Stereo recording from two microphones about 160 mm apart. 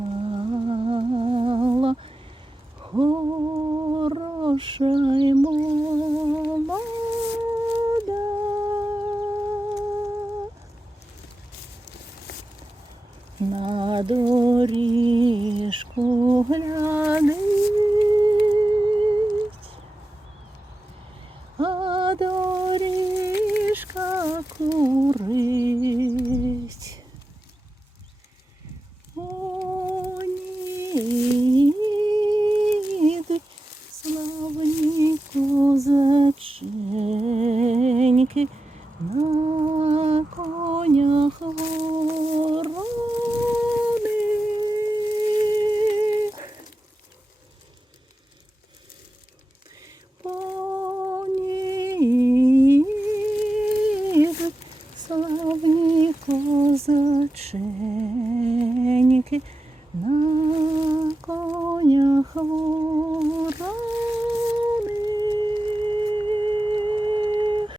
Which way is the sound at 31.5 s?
30° right (ahead or behind).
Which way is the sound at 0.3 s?
30° right (ahead or behind).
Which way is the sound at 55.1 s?
30° right (ahead or behind).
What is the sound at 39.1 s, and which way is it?
Music, 40° right (ahead or behind).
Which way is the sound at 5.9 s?
15° right (ahead or behind).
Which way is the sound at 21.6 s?
30° right (ahead or behind).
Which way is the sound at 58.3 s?
40° right (ahead or behind).